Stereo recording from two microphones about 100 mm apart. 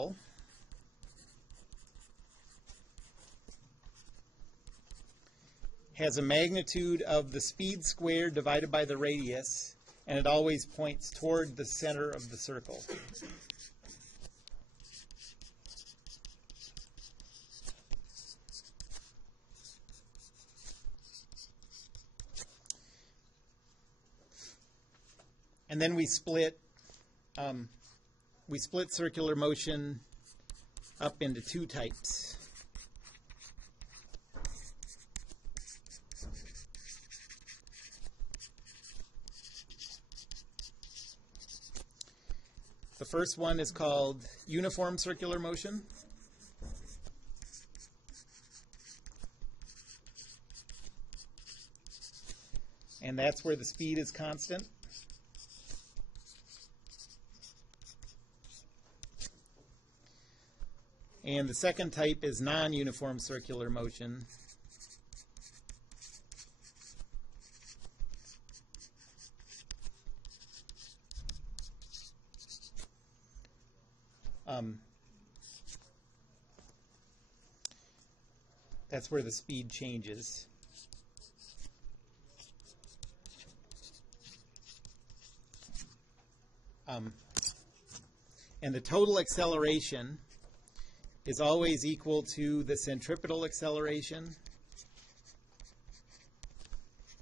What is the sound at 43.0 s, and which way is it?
Speech, centre (ahead or behind).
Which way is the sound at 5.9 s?
Centre (ahead or behind).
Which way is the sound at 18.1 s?
25° left (ahead or behind).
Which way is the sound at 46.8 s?
Centre (ahead or behind).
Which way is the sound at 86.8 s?
5° right (ahead or behind).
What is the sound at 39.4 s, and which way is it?
Writing, 35° left (ahead or behind).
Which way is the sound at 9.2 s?
Centre (ahead or behind).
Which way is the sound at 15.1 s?
30° left (ahead or behind).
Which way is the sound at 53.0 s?
10° left (ahead or behind).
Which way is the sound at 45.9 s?
25° left (ahead or behind).